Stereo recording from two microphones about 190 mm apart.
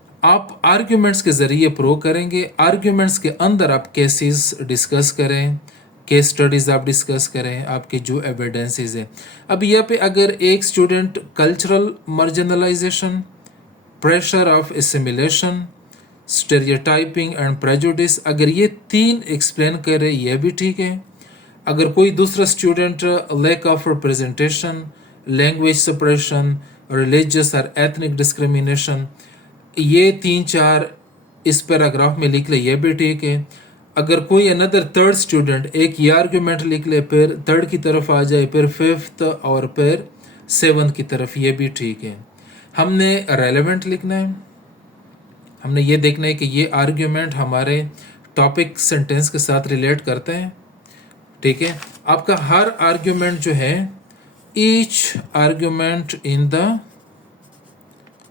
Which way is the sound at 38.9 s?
60° left (ahead or behind).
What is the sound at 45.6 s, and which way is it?
Speech, 60° left (ahead or behind).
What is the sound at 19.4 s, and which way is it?
Speech, 60° left (ahead or behind).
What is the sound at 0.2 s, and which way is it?
Speech, 60° left (ahead or behind).